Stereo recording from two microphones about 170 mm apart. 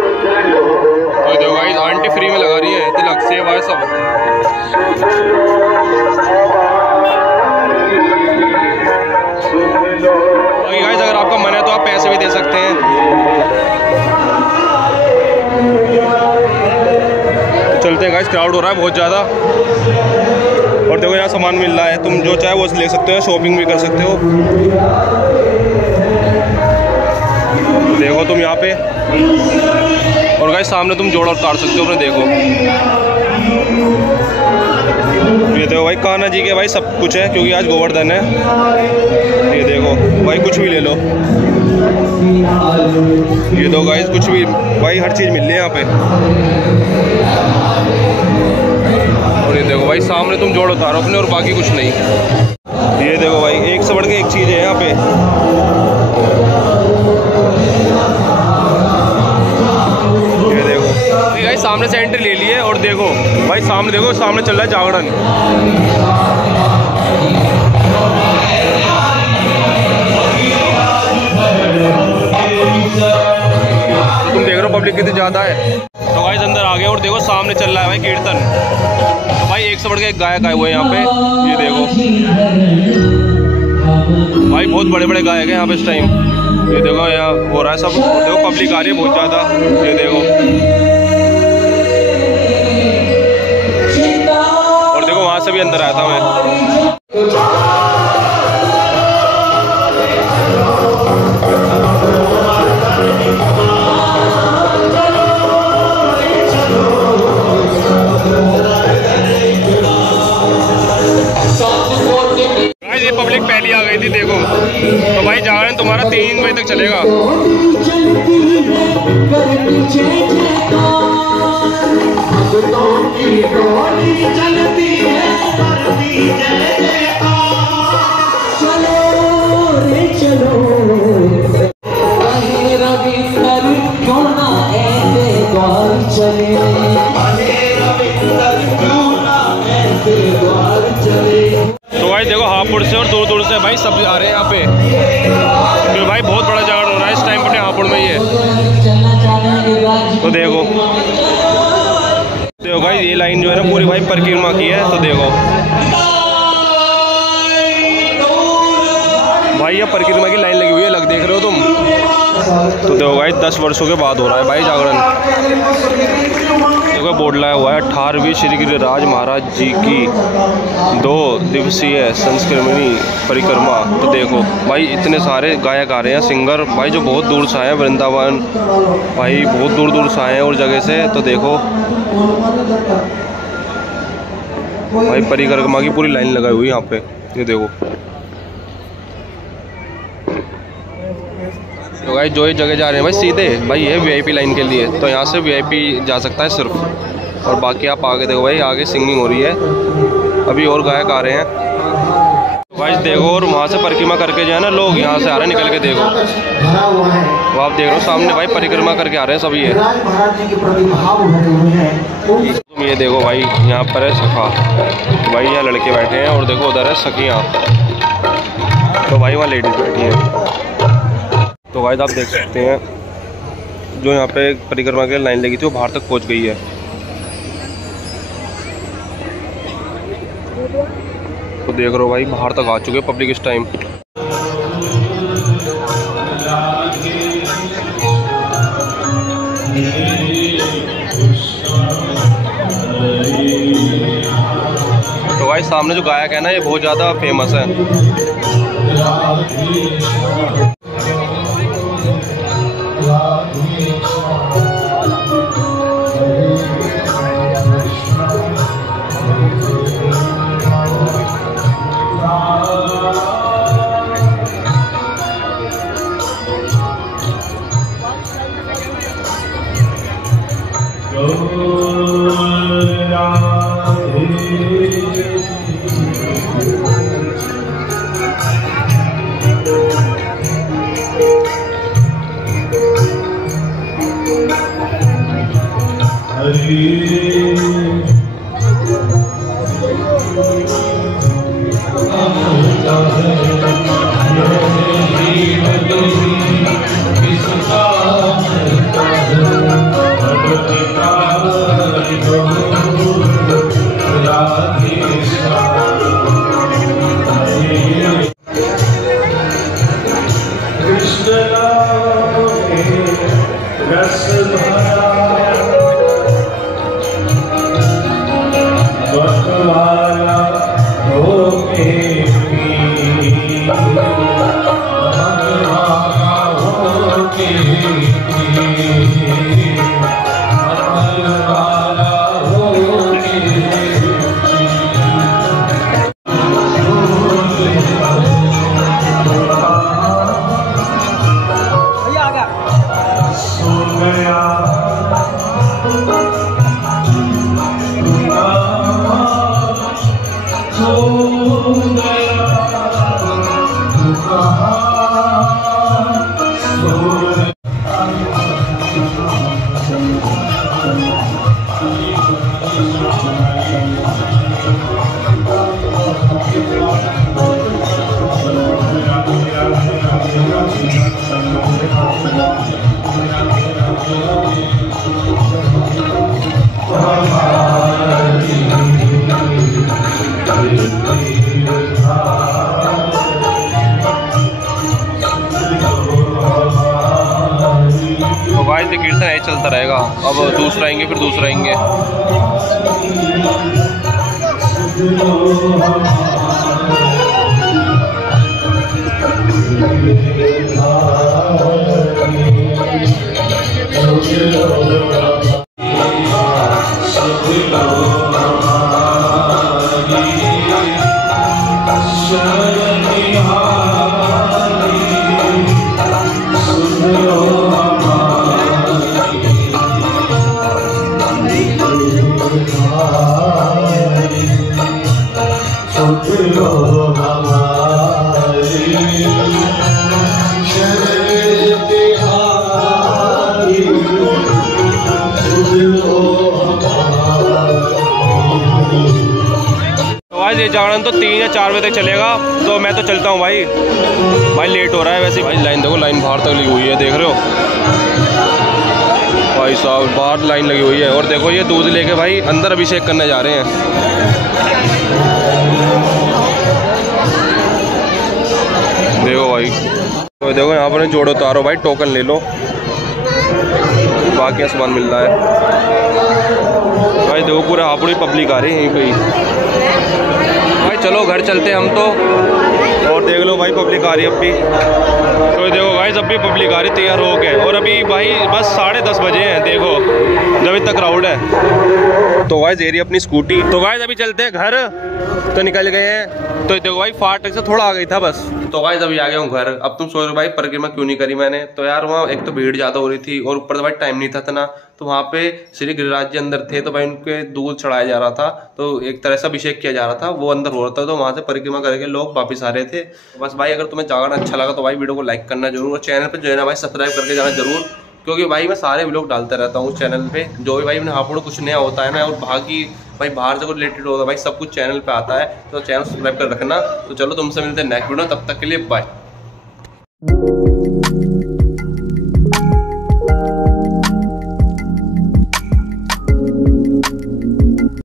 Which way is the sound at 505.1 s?
Centre (ahead or behind).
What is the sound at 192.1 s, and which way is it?
Speech, 5° left (ahead or behind).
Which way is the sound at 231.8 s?
15° left (ahead or behind).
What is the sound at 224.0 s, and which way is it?
Speech, 5° right (ahead or behind).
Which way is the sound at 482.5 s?
5° left (ahead or behind).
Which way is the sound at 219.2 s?
Centre (ahead or behind).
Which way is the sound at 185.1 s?
5° left (ahead or behind).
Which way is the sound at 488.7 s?
Centre (ahead or behind).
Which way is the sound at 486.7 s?
10° left (ahead or behind).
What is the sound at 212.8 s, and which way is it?
Speech, centre (ahead or behind).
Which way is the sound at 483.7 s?
10° left (ahead or behind).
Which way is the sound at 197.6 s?
10° right (ahead or behind).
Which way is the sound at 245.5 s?
5° right (ahead or behind).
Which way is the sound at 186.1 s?
15° left (ahead or behind).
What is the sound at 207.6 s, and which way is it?
Speech, 5° right (ahead or behind).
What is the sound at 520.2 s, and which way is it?
Music, centre (ahead or behind).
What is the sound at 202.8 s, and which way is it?
Speech, centre (ahead or behind).